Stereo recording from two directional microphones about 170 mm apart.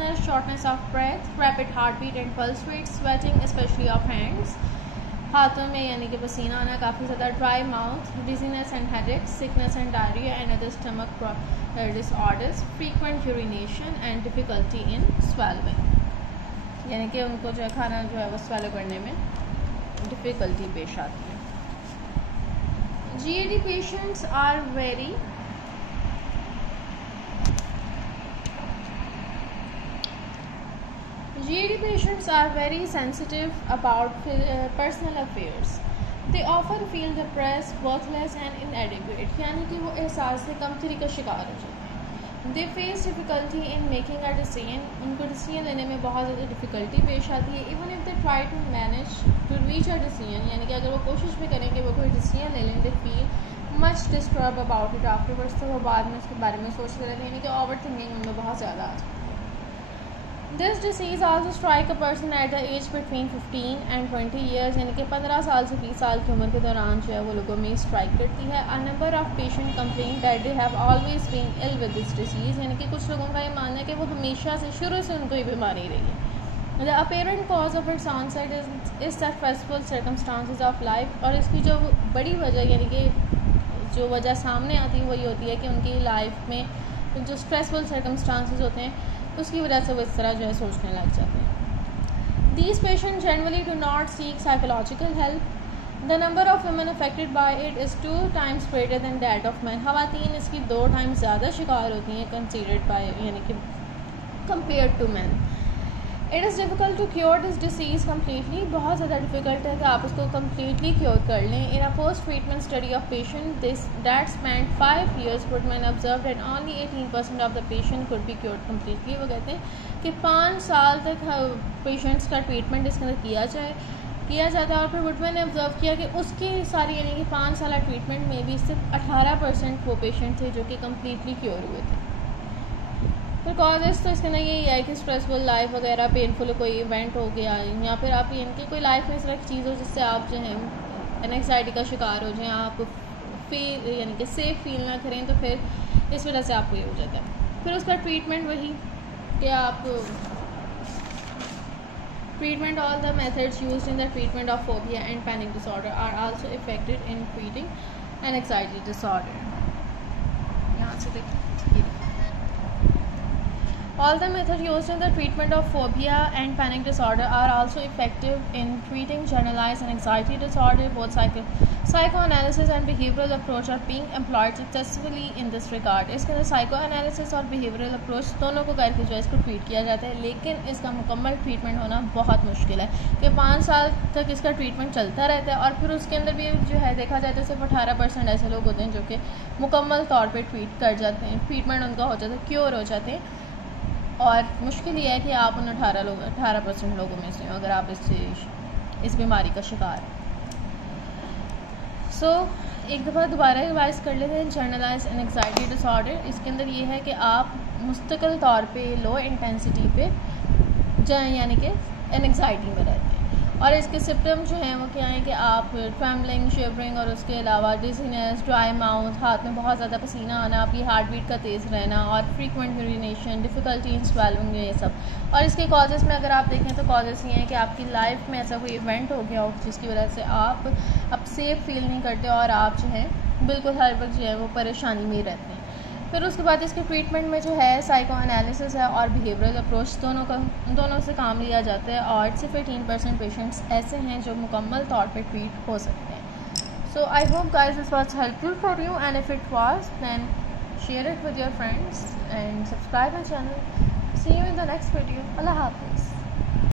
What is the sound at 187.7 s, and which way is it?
A woman's voice, 30° right (ahead or behind).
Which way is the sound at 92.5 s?
30° right (ahead or behind).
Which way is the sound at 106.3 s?
35° right (ahead or behind).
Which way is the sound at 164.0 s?
35° right (ahead or behind).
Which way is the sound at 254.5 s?
15° right (ahead or behind).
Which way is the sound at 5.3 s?
45° right (ahead or behind).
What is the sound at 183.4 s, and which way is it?
A woman's voice, 30° right (ahead or behind).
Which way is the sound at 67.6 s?
25° right (ahead or behind).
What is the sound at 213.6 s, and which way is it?
A woman's voice, 35° right (ahead or behind).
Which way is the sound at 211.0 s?
35° right (ahead or behind).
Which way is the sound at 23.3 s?
20° right (ahead or behind).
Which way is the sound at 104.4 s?
30° right (ahead or behind).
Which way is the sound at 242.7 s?
25° right (ahead or behind).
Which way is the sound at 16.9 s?
10° right (ahead or behind).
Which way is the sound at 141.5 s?
30° right (ahead or behind).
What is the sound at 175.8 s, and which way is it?
A woman's voice, 40° right (ahead or behind).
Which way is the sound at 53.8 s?
20° right (ahead or behind).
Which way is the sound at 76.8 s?
35° right (ahead or behind).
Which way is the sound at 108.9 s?
35° right (ahead or behind).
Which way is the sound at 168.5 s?
40° right (ahead or behind).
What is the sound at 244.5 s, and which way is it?
Speech, 35° right (ahead or behind).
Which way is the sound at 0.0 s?
40° right (ahead or behind).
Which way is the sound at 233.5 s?
25° right (ahead or behind).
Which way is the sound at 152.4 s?
35° right (ahead or behind).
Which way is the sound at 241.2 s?
45° right (ahead or behind).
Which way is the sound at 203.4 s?
35° right (ahead or behind).